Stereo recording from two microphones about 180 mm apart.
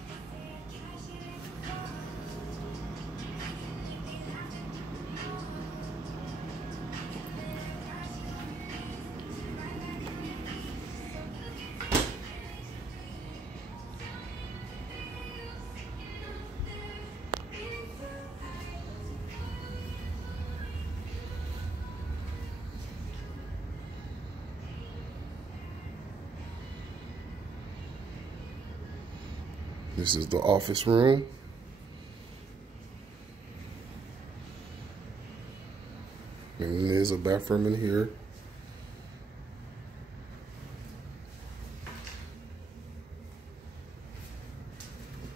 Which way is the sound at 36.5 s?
25° right (ahead or behind).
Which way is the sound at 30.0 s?
25° right (ahead or behind).